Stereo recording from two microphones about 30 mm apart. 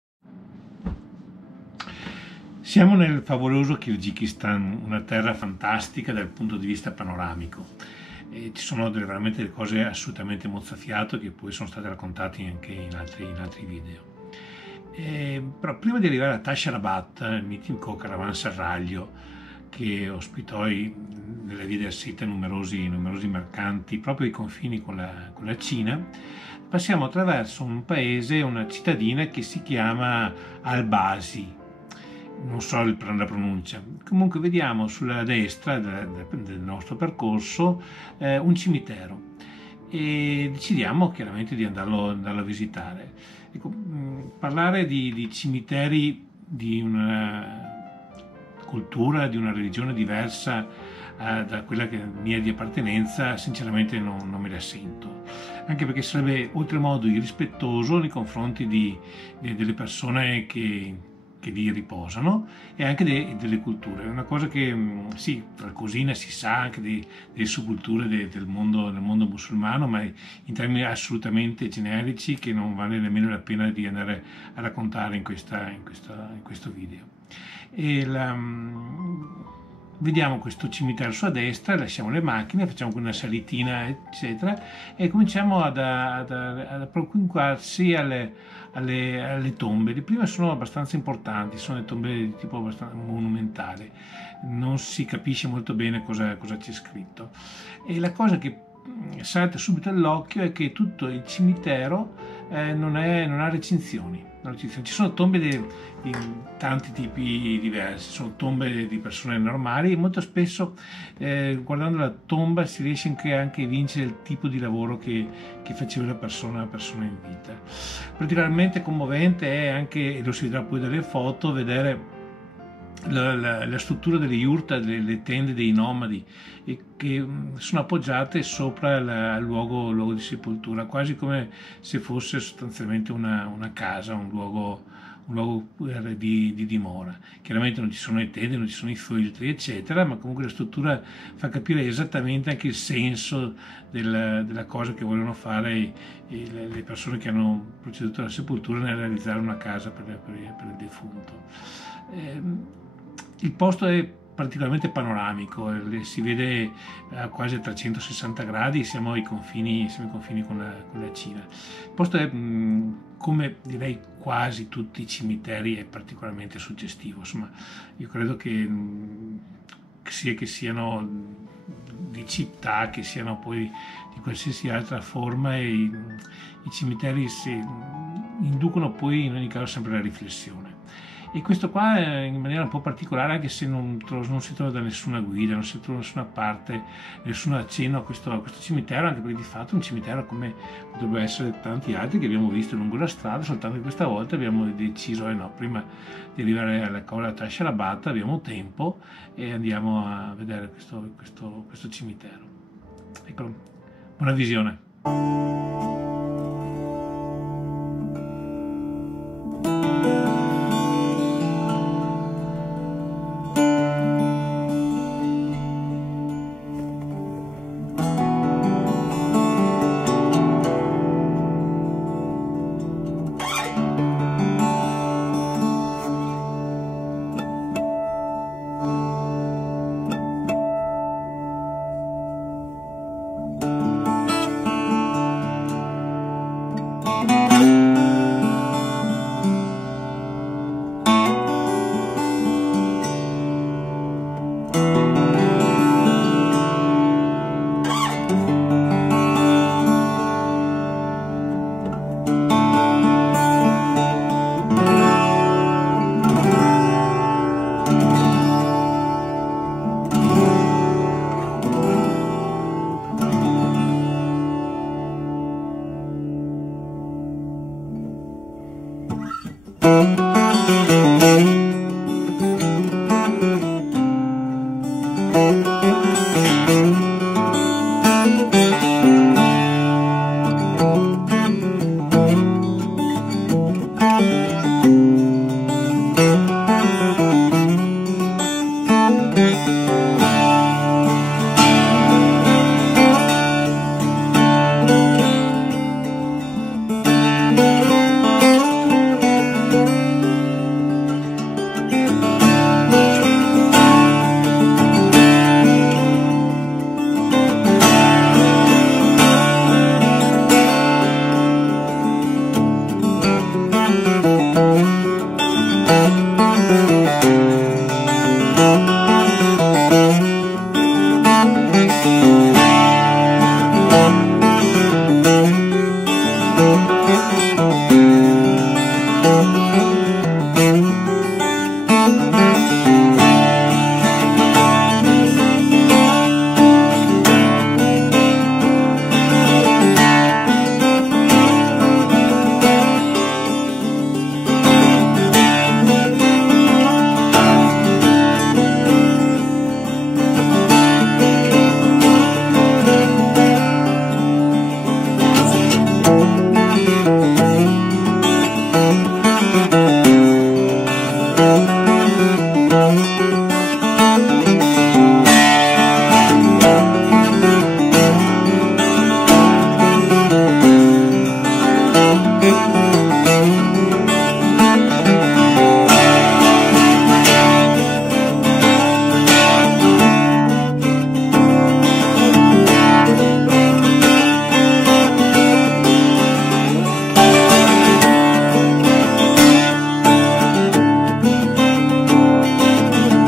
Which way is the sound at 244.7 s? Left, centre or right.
Centre.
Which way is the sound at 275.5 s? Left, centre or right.
Left.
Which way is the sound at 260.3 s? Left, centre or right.
Centre.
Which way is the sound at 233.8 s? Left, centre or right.
Left.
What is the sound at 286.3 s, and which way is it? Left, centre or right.
Music, left.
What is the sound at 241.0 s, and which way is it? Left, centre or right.
Music, left.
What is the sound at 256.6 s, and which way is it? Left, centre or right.
Music, left.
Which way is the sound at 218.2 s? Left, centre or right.
Left.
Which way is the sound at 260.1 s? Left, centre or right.
Centre.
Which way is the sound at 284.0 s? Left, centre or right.
Centre.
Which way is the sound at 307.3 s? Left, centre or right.
Centre.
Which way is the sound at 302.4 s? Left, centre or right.
Left.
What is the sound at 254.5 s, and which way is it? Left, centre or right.
Music, left.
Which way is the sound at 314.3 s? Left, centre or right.
Left.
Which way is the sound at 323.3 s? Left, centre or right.
Left.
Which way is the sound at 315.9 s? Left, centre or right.
Left.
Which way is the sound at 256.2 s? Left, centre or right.
Centre.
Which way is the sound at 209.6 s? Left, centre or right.
Left.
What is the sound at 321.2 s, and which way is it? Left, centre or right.
Music, left.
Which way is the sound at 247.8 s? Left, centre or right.
Centre.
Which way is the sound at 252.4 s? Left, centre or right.
Left.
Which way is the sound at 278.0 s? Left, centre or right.
Left.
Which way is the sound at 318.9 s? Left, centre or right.
Left.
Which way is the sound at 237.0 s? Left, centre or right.
Left.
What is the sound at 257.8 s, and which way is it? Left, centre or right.
Music, centre.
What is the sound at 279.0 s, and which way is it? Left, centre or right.
Music, left.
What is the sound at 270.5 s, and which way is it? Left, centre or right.
Music, left.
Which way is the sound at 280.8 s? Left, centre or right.
Left.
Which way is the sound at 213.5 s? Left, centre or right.
Left.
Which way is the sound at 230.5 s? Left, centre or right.
Left.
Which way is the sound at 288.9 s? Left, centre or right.
Left.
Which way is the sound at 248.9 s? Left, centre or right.
Left.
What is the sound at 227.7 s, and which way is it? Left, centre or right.
Music, left.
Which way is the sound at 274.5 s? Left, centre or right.
Left.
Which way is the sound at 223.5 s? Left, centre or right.
Left.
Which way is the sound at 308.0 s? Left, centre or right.
Left.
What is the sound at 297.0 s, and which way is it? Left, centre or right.
Music, left.